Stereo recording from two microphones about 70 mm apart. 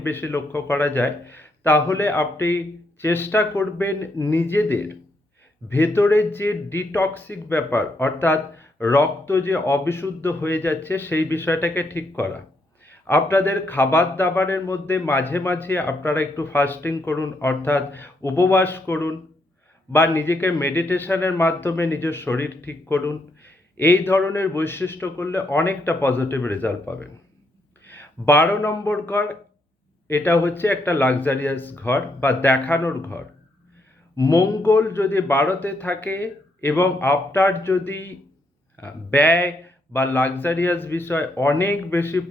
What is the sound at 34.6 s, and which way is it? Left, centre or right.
A man's voice, left.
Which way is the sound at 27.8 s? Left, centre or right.
Left.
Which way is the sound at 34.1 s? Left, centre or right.
Left.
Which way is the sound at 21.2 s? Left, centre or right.
Left.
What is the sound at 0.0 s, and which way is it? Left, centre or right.
A man's voice, left.